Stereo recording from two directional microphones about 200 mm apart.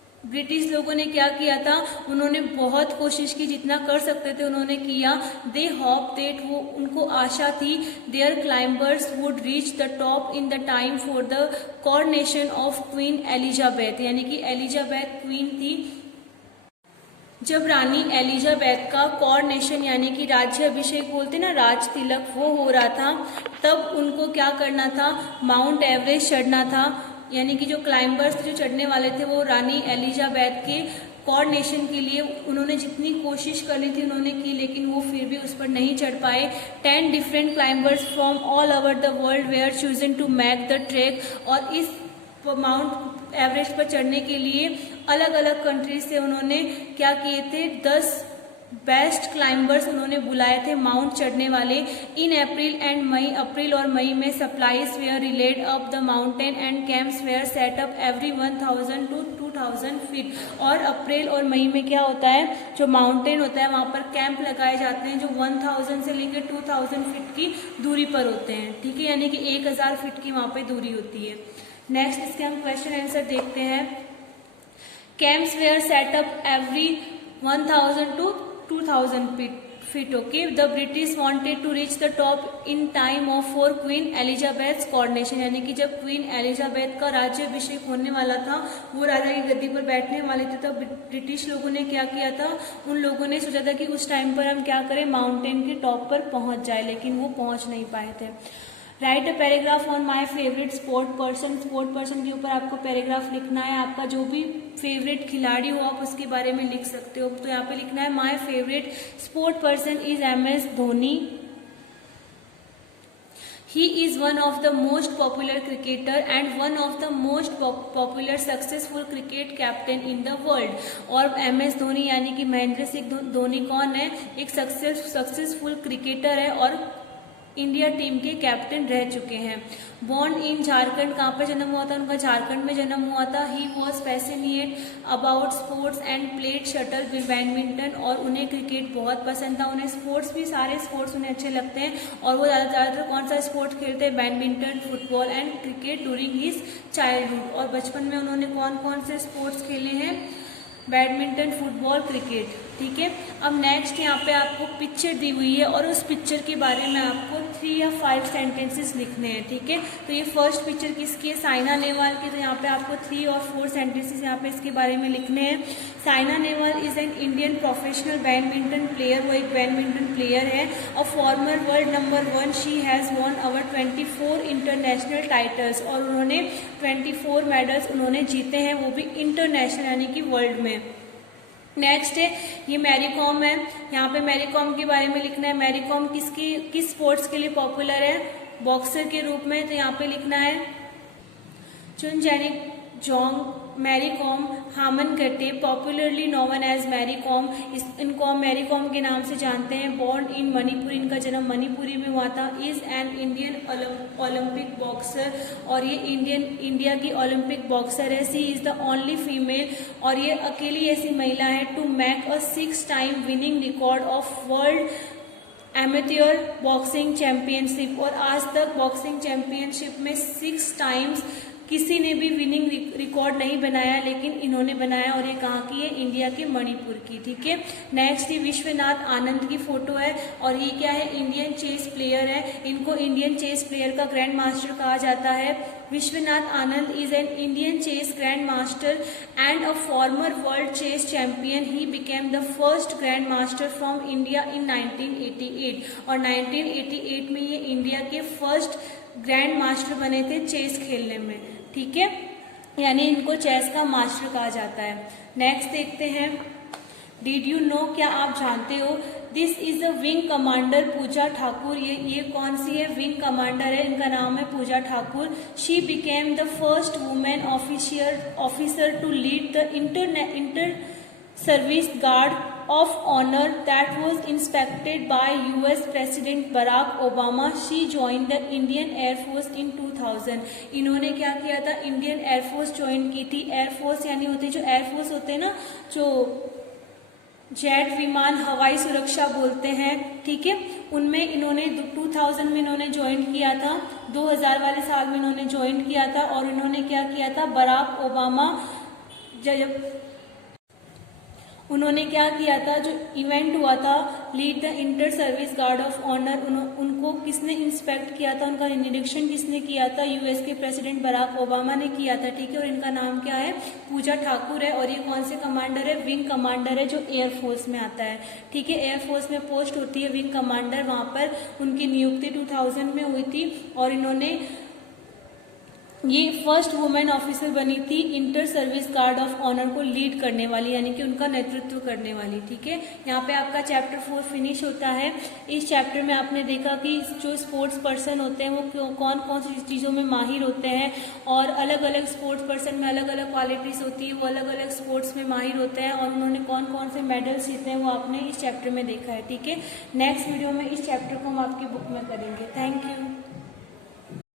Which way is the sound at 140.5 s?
45° left (ahead or behind).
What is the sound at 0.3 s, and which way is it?
A woman's voice, 45° left (ahead or behind).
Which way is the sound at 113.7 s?
50° left (ahead or behind).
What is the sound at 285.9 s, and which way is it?
A woman's voice, 25° left (ahead or behind).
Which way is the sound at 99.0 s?
40° left (ahead or behind).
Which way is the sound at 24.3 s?
50° left (ahead or behind).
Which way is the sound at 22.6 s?
50° left (ahead or behind).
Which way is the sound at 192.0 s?
40° left (ahead or behind).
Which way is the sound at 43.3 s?
55° left (ahead or behind).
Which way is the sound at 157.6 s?
40° left (ahead or behind).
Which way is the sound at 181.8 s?
40° left (ahead or behind).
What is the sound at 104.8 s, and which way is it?
A woman's voice, 40° left (ahead or behind).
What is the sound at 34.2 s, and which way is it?
A woman's voice, 50° left (ahead or behind).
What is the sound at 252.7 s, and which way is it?
A woman's voice, 30° left (ahead or behind).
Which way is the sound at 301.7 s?
30° left (ahead or behind).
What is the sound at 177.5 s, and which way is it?
A woman's voice, 40° left (ahead or behind).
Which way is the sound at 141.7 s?
50° left (ahead or behind).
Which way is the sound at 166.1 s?
40° left (ahead or behind).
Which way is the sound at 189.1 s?
45° left (ahead or behind).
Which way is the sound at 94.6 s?
40° left (ahead or behind).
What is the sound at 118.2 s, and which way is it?
A woman's voice, 50° left (ahead or behind).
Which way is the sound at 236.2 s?
45° left (ahead or behind).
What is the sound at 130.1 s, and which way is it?
A woman's voice, 45° left (ahead or behind).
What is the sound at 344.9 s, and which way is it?
A woman's voice, 45° left (ahead or behind).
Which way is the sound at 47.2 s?
50° left (ahead or behind).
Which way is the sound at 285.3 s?
35° left (ahead or behind).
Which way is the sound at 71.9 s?
45° left (ahead or behind).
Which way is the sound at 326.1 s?
25° left (ahead or behind).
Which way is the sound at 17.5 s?
55° left (ahead or behind).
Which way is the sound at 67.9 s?
50° left (ahead or behind).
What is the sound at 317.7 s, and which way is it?
A woman's voice, 35° left (ahead or behind).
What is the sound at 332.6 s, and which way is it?
A woman's voice, 45° left (ahead or behind).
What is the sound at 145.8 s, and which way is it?
A woman's voice, 50° left (ahead or behind).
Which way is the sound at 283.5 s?
40° left (ahead or behind).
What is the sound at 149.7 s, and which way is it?
A woman's voice, 55° left (ahead or behind).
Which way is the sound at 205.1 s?
45° left (ahead or behind).